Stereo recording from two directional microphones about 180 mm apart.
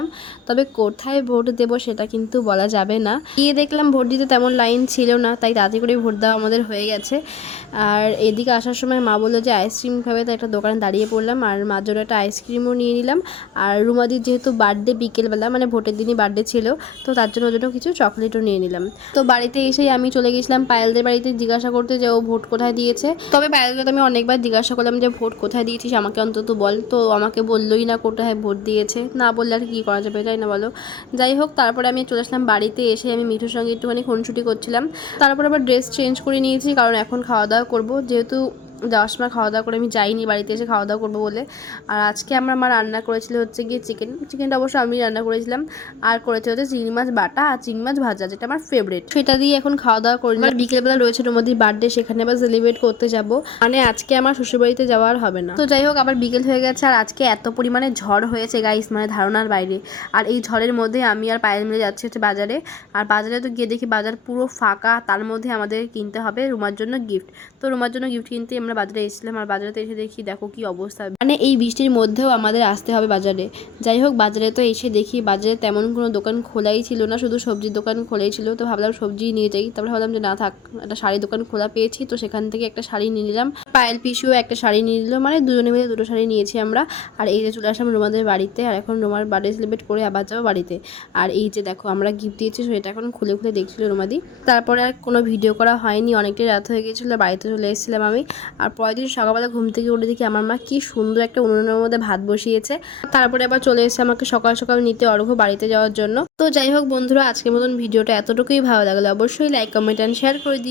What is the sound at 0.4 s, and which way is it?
Speech, 30° left (ahead or behind).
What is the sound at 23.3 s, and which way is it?
A woman's voice, 45° left (ahead or behind).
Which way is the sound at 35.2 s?
30° left (ahead or behind).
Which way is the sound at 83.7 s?
40° left (ahead or behind).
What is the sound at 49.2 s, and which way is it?
Speech, 35° left (ahead or behind).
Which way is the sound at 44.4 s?
15° left (ahead or behind).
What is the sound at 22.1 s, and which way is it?
A woman's voice, 30° left (ahead or behind).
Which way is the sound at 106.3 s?
45° left (ahead or behind).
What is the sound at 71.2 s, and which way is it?
A woman's voice, 40° left (ahead or behind).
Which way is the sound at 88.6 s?
35° left (ahead or behind).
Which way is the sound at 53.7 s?
45° left (ahead or behind).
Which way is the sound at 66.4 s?
15° left (ahead or behind).